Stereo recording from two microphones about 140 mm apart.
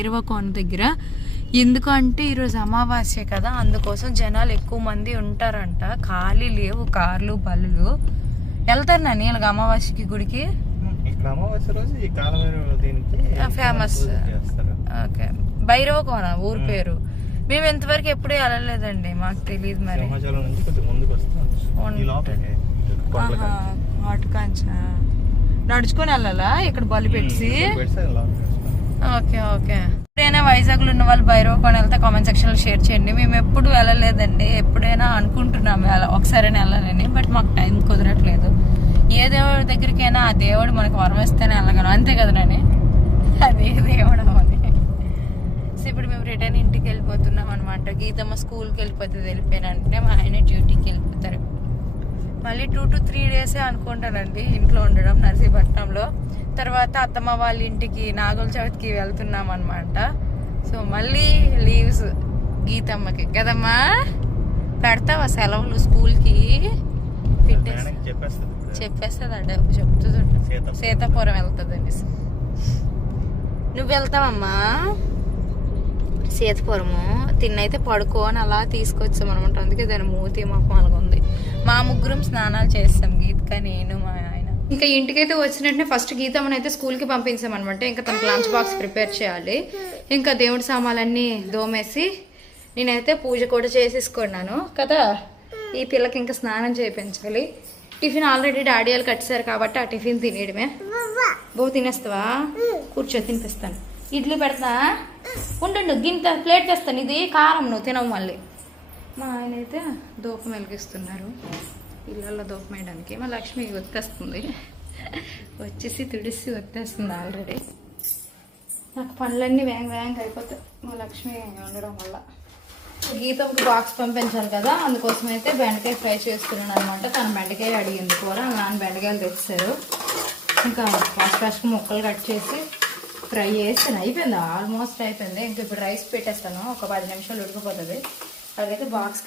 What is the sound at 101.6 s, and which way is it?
A woman's voice, centre (ahead or behind).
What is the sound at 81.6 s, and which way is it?
Speech, 25° left (ahead or behind).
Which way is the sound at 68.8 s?
30° left (ahead or behind).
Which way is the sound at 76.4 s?
5° right (ahead or behind).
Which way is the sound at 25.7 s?
5° right (ahead or behind).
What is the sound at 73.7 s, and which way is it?
Speech, 20° right (ahead or behind).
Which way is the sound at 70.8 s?
35° left (ahead or behind).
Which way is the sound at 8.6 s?
20° left (ahead or behind).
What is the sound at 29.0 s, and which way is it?
Speech, centre (ahead or behind).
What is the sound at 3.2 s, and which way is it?
Speech, 10° left (ahead or behind).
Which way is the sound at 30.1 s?
15° left (ahead or behind).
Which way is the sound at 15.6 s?
10° left (ahead or behind).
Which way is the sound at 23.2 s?
15° right (ahead or behind).